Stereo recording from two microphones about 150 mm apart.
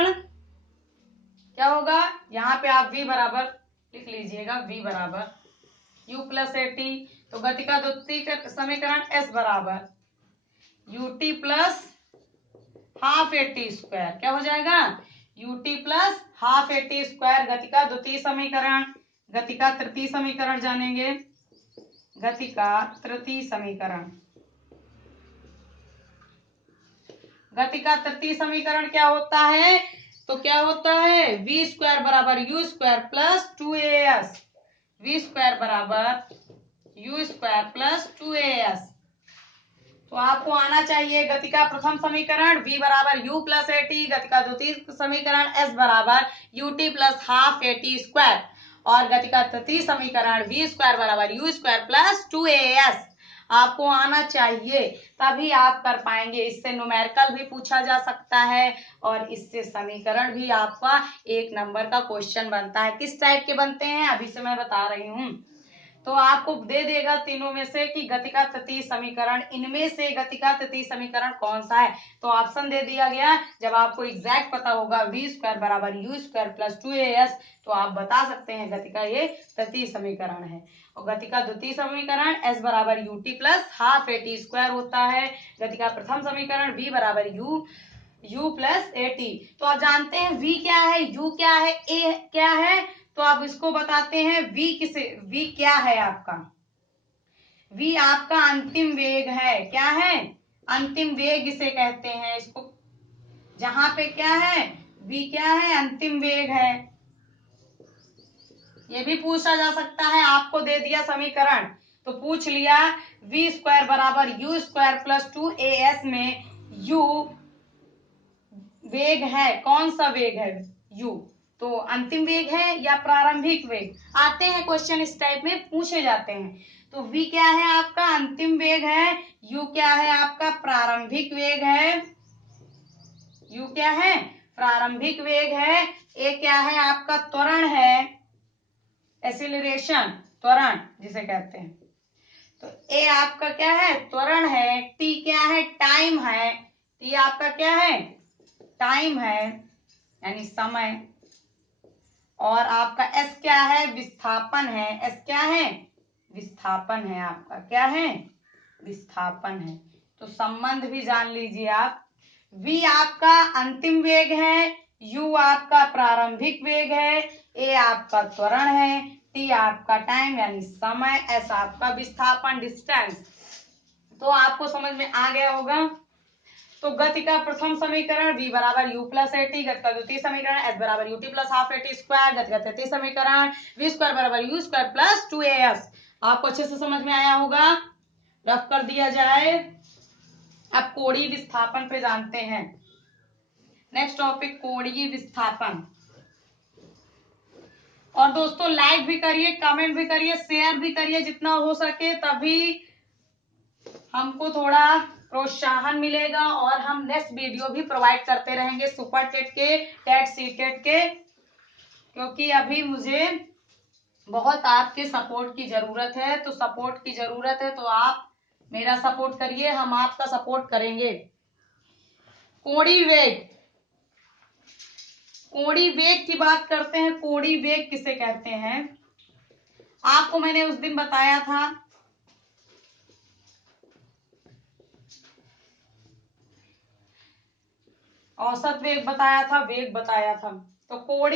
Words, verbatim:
क्या होगा, यहाँ पे आप v बराबर लिख लीजिएगा, v बराबर u प्लस ए टी। तो गति का द्वितीय समीकरण s बराबर U T plus half A T square. क्या हो जाएगा, U T plus half A T square गति का द्वितीय समीकरण। गति का तृतीय समीकरण जानेंगे, गति का तृतीय समीकरण। गति का तृतीय समीकरण क्या होता है, तो क्या होता है, v स्क्वायर बराबर you square plus two A S. We square बराबर you square plus two A S. तो आपको आना चाहिए गति का प्रथम समीकरण v बराबर u प्लस ए टी, गति का द्वितीय समीकरण s बराबर U T plus half A T square, और गति का तृतीय समीकरण v स्क्वायर बराबर you square plus two A S आपको आना चाहिए, तभी आप कर पाएंगे। इससे न्यूमेरिकल भी पूछा जा सकता है और इससे समीकरण भी आपका एक नंबर का क्वेश्चन बनता है। किस टाइप के बनते हैं अभी से मैं बता रही हूँ। तो आपको दे देगा तीनों में से कि गति का तृतीय समीकरण, इनमें से गति का तृतीय समीकरण कौन सा है। तो ऑप्शन दे दिया गया, जब आपको एग्जैक्ट पता होगा वी स्क्वायर बराबर you square plus two A S, तो आप बता सकते हैं गति का ये तृतीय समीकरण है। और गति का द्वितीय समीकरण s बराबर U T plus half A T square होता है। गति का प्रथम समीकरण v बराबर u u plus A T. तो आप जानते हैं v क्या है, u क्या है, a क्या है, तो आप इसको बताते हैं v किसे, v क्या है आपका, v आपका अंतिम वेग है। क्या है, अंतिम वेग इसे कहते हैं। इसको जहां पे क्या है, v क्या है, अंतिम वेग है। ये भी पूछा जा सकता है, आपको दे दिया समीकरण तो पूछ लिया v स्क्वायर बराबर you square plus two A S में u वेग है, कौन सा वेग है, u, तो अंतिम वेग है या प्रारंभिक वेग। आते हैं क्वेश्चन इस टाइप में पूछे जाते हैं। तो v क्या है आपका अंतिम वेग है, u क्या है आपका प्रारंभिक वेग है, u क्या है प्रारंभिक वेग है, a क्या है आपका त्वरण है, एक्सीलरेशन, त्वरण जिसे कहते हैं। तो a आपका क्या है, त्वरण है, t क्या है, टाइम है, t आपका क्या है, टाइम है यानी समय, और आपका s क्या है, विस्थापन है। s क्या है, विस्थापन है आपका, क्या है, विस्थापन है। तो संबंध भी जान लीजिए आप, v आपका अंतिम वेग है, u आपका प्रारंभिक वेग है, a आपका त्वरण है, t आपका टाइम यानी समय, s आपका विस्थापन डिस्टेंस। तो आपको समझ में आ गया होगा। तो गति का प्रथम समीकरण v बराबर u प्लस ए टी, गति का द्वितीय समीकरण s बराबर U T plus half A T square, गति का तृतीय समीकरण v स्क्वायर बराबर you square plus two A S आपको अच्छे से समझ में आया होगा। रफ कर दिया जाए। अब कोणीय विस्थापन पे जानते हैं। नेक्स्ट टॉपिक कोणीय विस्थापन। और दोस्तों लाइक भी करिए, कमेंट भी करिए, शेयर भी करिए जितना हो सके, तभी हमको थोड़ा प्रोत्साहन मिलेगा और हम नेक्स्ट वीडियो भी प्रोवाइड करते रहेंगे सुपर टेट के, टेट सी टेट के, क्योंकि अभी मुझे बहुत आपके सपोर्ट की जरूरत है। तो सपोर्ट की जरूरत है तो आप मेरा सपोर्ट करिए, हम आपका सपोर्ट करेंगे। कोणीय वेग, कोणीय वेग की बात करते हैं। कोणीय वेग किसे कहते हैं, आपको मैंने उस दिन बताया था औसत वेग बताया था, वेग बताया था। तो कोणीय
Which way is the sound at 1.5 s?
15° right (ahead or behind).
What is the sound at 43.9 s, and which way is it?
A woman's voice, 15° right (ahead or behind).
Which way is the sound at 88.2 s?
15° right (ahead or behind).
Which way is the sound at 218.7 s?
15° right (ahead or behind).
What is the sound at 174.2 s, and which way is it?
A woman's voice, 15° right (ahead or behind).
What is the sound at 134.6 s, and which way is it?
A woman's voice, 10° right (ahead or behind).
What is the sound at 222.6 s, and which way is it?
Speech, 30° right (ahead or behind).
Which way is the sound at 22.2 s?
10° right (ahead or behind).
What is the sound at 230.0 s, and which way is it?
A woman's voice, 15° right (ahead or behind).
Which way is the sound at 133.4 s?
10° right (ahead or behind).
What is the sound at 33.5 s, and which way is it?
A woman's voice, 15° right (ahead or behind).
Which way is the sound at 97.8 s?
15° right (ahead or behind).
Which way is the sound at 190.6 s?
35° right (ahead or behind).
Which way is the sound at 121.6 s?
10° right (ahead or behind).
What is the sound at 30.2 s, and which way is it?
A woman's voice, 35° right (ahead or behind).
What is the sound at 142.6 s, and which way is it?
A woman's voice, 20° right (ahead or behind).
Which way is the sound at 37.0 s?
5° right (ahead or behind).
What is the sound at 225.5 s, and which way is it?
Speech, 30° right (ahead or behind).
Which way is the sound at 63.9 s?
5° right (ahead or behind).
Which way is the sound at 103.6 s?
15° right (ahead or behind).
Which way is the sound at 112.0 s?
15° right (ahead or behind).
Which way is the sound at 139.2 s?
10° right (ahead or behind).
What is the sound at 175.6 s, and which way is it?
A woman's voice, 15° right (ahead or behind).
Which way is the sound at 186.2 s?
35° right (ahead or behind).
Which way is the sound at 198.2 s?
10° right (ahead or behind).